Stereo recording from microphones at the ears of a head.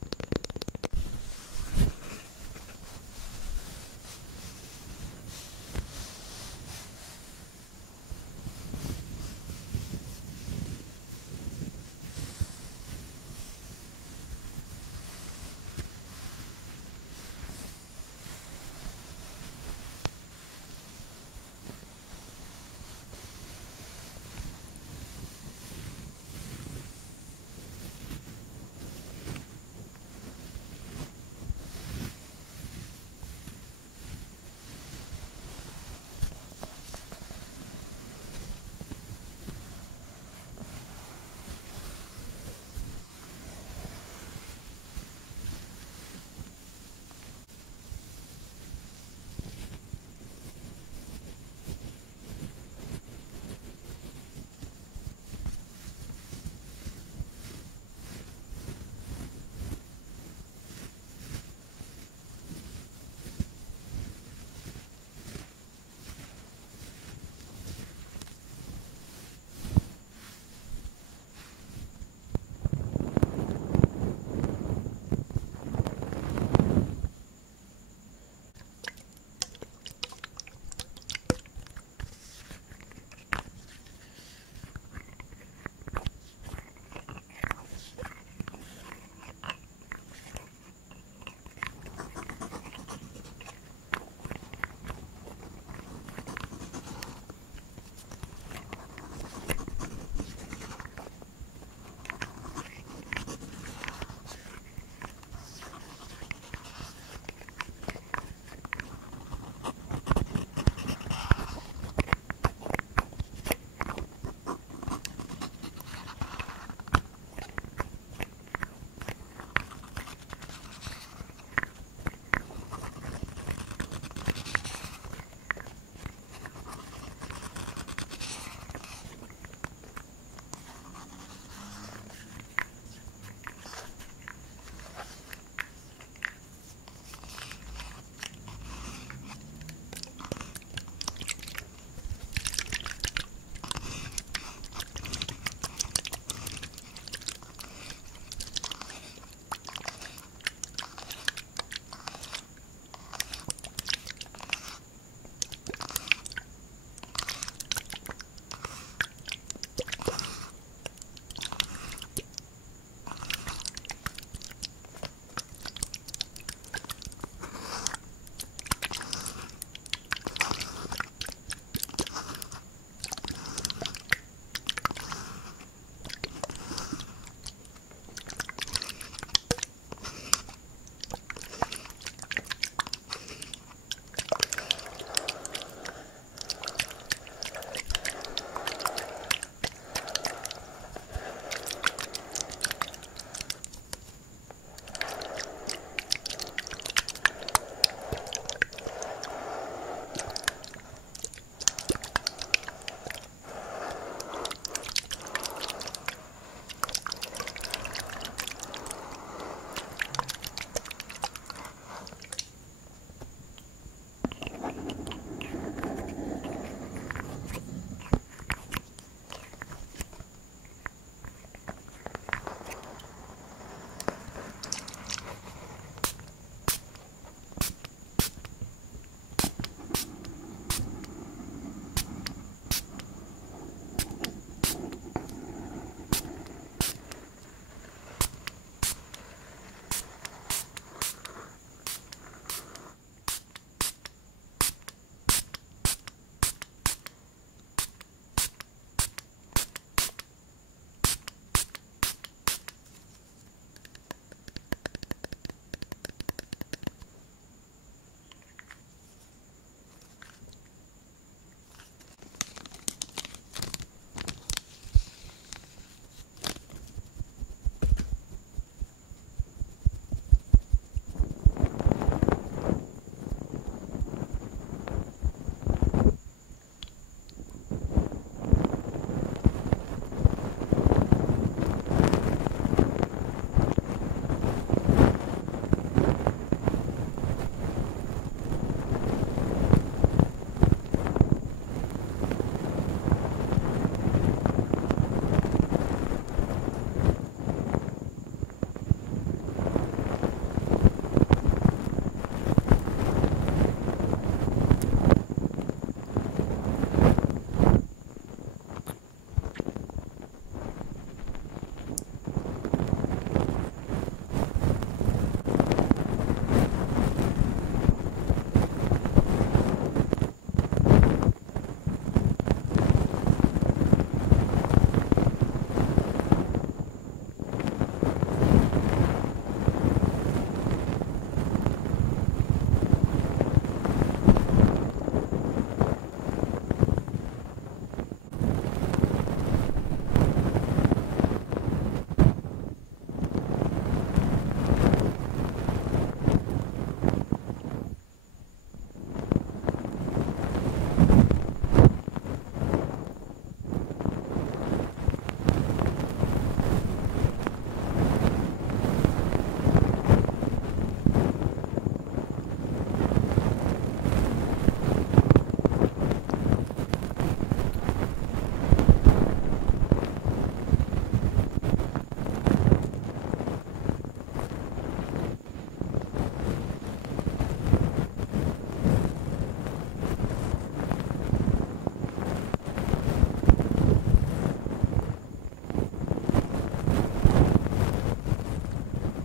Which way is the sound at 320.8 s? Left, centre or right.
Left.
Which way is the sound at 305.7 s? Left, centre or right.
Left.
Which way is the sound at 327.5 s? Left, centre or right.
Left.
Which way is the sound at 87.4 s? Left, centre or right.
Right.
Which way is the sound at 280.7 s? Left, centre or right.
Left.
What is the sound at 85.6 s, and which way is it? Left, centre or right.
Walk, right.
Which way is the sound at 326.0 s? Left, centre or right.
Left.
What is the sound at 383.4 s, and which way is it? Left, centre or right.
Wind noise, right.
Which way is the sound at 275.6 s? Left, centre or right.
Left.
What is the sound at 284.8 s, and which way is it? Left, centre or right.
Vehicle, left.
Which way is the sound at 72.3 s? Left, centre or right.
Right.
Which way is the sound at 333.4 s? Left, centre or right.
Left.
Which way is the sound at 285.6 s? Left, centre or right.
Right.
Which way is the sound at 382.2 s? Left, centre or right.
Left.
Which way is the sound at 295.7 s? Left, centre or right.
Left.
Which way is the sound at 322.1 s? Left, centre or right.
Right.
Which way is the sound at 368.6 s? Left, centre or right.
Right.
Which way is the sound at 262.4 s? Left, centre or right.
Left.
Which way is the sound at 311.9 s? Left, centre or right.
Right.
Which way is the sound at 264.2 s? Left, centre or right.
Left.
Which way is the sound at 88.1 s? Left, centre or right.
Right.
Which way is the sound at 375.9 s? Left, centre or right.
Left.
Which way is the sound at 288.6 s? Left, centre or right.
Left.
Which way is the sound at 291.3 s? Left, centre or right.
Right.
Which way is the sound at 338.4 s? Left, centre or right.
Right.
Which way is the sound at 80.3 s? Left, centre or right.
Right.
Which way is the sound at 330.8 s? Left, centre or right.
Right.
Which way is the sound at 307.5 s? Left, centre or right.
Right.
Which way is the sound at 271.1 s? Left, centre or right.
Left.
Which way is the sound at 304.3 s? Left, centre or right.
Right.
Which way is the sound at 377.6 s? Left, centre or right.
Left.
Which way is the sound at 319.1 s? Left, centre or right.
Left.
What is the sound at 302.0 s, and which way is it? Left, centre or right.
Wind noise, left.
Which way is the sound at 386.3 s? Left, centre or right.
Right.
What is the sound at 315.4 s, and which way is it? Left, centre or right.
Wind noise, left.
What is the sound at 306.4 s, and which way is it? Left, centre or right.
Wind noise, right.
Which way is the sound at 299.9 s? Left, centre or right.
Left.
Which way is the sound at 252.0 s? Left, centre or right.
Right.